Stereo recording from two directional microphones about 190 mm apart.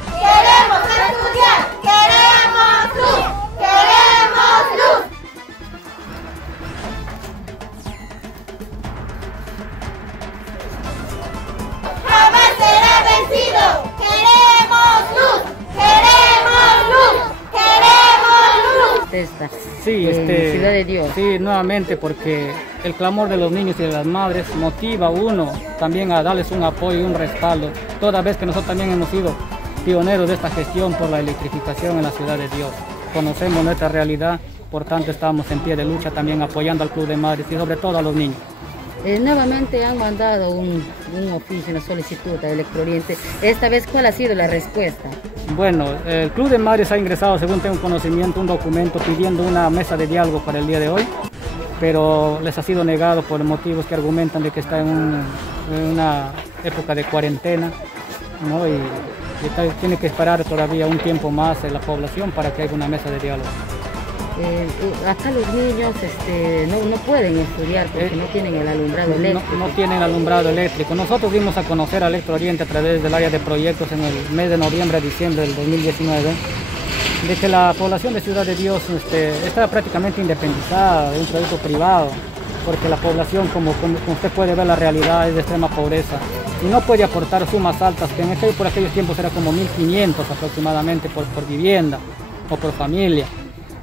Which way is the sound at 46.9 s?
10° left (ahead or behind).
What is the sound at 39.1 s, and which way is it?
Speech, 65° left (ahead or behind).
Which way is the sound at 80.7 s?
15° left (ahead or behind).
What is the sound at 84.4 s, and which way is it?
Speech, 10° left (ahead or behind).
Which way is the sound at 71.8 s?
5° left (ahead or behind).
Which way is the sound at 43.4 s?
55° left (ahead or behind).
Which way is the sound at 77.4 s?
10° left (ahead or behind).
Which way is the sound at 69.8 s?
5° left (ahead or behind).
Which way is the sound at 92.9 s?
5° left (ahead or behind).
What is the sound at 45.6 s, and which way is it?
Speech, 10° left (ahead or behind).